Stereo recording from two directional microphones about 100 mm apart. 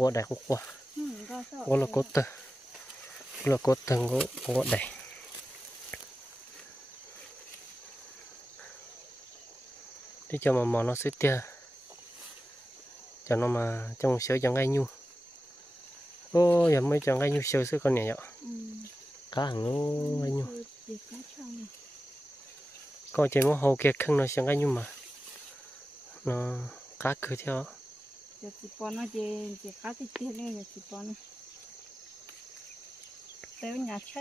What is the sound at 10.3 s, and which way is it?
Speech, 20° left (ahead or behind).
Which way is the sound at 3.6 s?
30° left (ahead or behind).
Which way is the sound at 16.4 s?
15° left (ahead or behind).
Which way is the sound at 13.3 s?
25° left (ahead or behind).